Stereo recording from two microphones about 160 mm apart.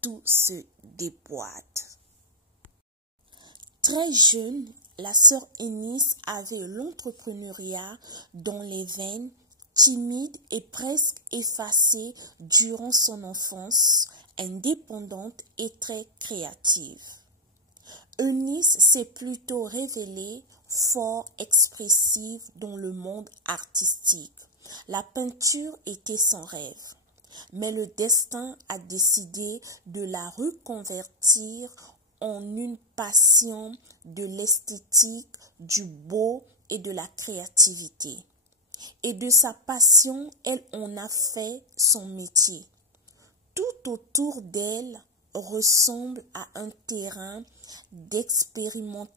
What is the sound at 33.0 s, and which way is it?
Speech, 25° right (ahead or behind).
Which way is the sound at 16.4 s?
30° right (ahead or behind).